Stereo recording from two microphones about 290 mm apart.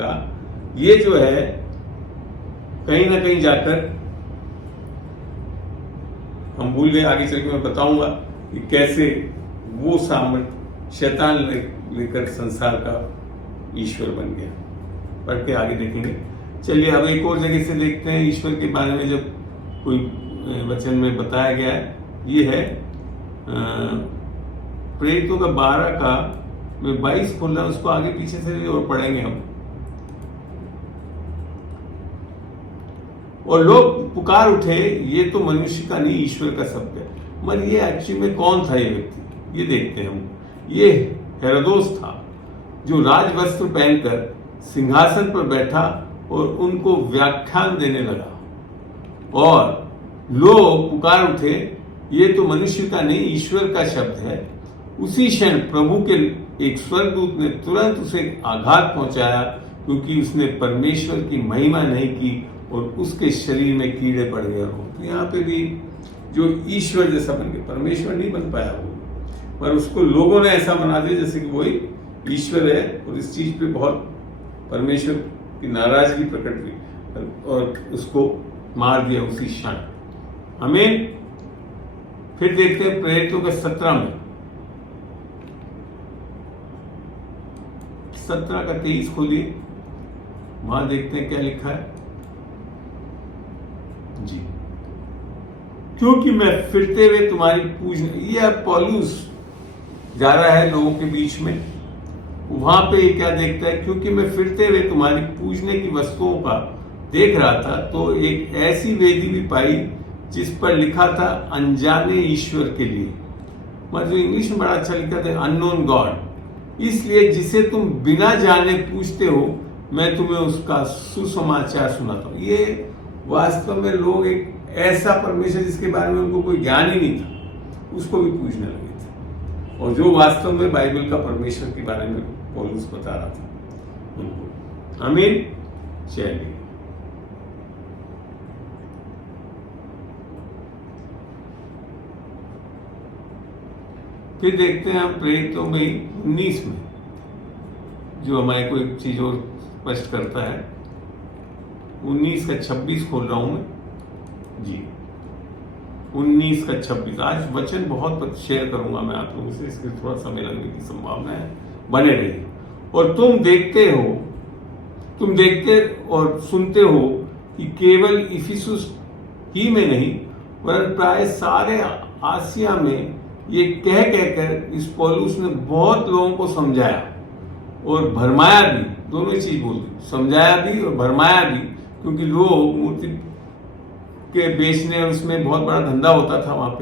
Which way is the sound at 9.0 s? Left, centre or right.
Centre.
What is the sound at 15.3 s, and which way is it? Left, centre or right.
A man's voice, centre.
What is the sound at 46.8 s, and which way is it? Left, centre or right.
Speech, centre.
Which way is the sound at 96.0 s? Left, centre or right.
Centre.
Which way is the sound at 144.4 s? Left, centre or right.
Centre.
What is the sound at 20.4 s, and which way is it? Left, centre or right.
A man's voice, centre.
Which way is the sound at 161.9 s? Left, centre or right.
Centre.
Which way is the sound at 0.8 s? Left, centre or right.
Centre.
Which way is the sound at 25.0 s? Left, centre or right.
Centre.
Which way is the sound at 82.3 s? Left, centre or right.
Centre.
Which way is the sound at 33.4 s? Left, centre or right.
Centre.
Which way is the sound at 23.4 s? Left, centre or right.
Centre.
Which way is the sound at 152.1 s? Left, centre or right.
Centre.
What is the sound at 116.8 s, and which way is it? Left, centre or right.
A man's voice, centre.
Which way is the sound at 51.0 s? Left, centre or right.
Centre.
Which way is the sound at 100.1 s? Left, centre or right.
Centre.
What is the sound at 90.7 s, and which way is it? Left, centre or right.
A man's voice, centre.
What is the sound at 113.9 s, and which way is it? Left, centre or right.
A man's voice, centre.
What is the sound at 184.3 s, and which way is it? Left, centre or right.
A man's voice, centre.